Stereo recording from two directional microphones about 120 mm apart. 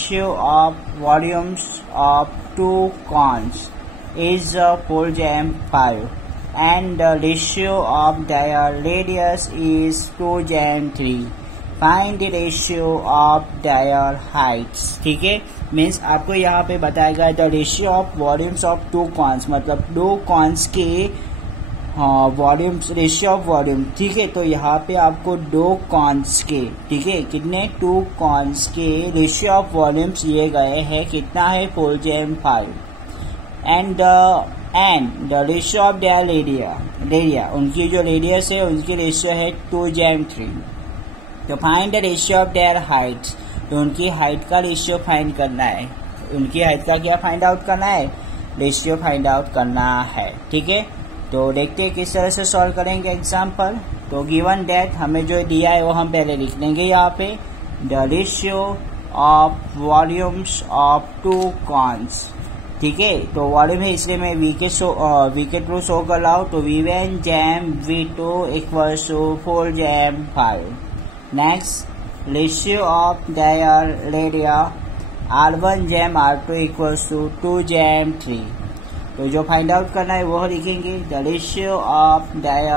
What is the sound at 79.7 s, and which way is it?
Speech, 25° right (ahead or behind).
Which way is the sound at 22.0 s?
50° right (ahead or behind).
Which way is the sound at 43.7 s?
30° right (ahead or behind).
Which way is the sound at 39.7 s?
30° right (ahead or behind).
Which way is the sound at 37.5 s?
40° right (ahead or behind).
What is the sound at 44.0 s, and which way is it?
Speech, 50° right (ahead or behind).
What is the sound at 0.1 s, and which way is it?
Speech, 20° right (ahead or behind).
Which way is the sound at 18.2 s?
35° right (ahead or behind).